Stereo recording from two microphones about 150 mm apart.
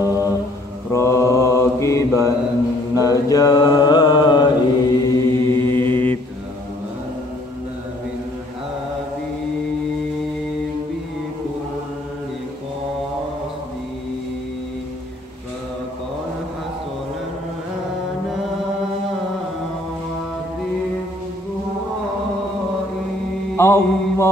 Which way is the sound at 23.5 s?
15° left (ahead or behind).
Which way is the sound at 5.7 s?
15° left (ahead or behind).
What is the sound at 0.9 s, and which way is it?
Mantra, 20° left (ahead or behind).